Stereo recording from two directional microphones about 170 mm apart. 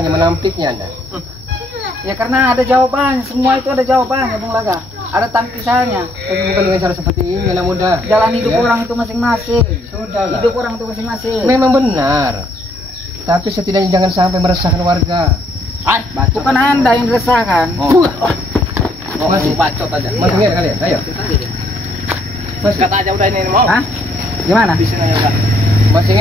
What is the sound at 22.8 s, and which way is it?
Speech, 40° right (ahead or behind).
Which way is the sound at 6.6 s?
10° right (ahead or behind).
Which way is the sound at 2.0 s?
20° right (ahead or behind).